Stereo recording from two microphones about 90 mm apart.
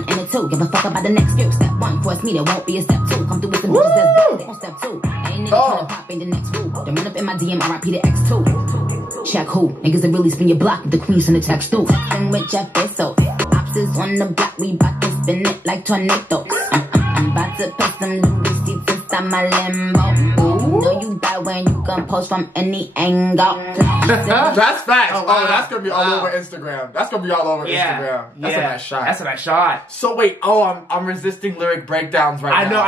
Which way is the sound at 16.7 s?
20° right (ahead or behind).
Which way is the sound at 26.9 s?
20° left (ahead or behind).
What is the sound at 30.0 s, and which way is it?
Speech, 15° left (ahead or behind).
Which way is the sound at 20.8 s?
20° right (ahead or behind).